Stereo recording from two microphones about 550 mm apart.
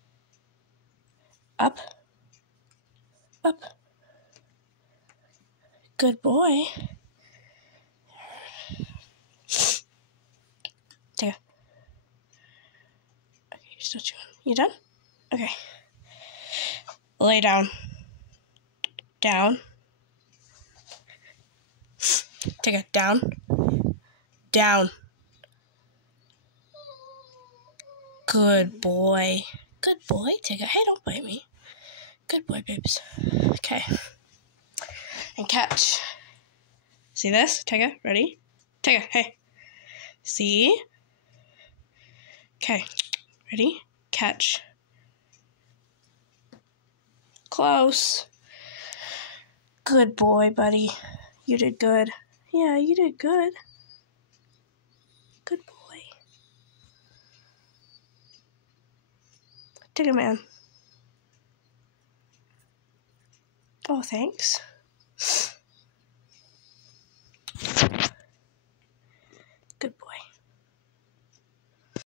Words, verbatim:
Up. Up. Good boy. Take a. Okay, you're still chewing. You done? Okay. Lay down. Down. Take it down. Down. Good boy. Good boy. Take it. Hey, don't bite me. Good boy, babes. Okay. And catch. See this? Take it. Ready? Take it. Hey. See? Okay. Ready? Catch. Close. Good boy, buddy. You did good. Yeah, you did good. Good boy. Take it, man. Oh, thanks. Good boy.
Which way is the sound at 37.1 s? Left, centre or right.
Right.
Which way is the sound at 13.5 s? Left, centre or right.
Right.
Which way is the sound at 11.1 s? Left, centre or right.
Right.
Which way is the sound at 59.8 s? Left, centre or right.
Right.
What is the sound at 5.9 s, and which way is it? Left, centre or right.
A woman's voice, right.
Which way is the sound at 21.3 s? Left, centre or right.
Right.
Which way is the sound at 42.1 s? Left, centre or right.
Right.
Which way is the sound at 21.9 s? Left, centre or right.
Right.